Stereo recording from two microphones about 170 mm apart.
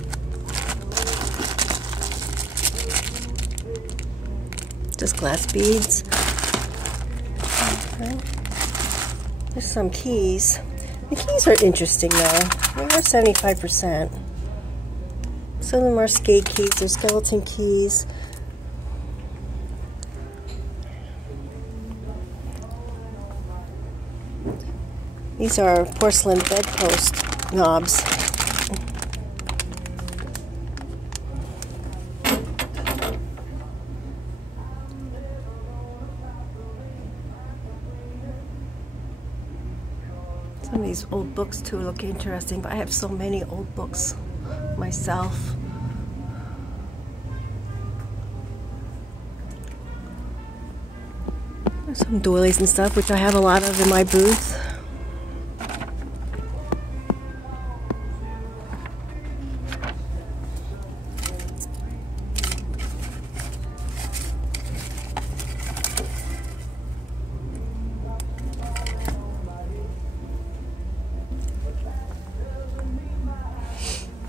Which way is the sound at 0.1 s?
5° right (ahead or behind).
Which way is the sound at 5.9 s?
5° left (ahead or behind).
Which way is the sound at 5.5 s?
25° right (ahead or behind).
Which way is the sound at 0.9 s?
25° right (ahead or behind).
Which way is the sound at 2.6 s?
10° right (ahead or behind).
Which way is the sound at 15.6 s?
5° left (ahead or behind).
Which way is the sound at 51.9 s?
5° left (ahead or behind).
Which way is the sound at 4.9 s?
5° right (ahead or behind).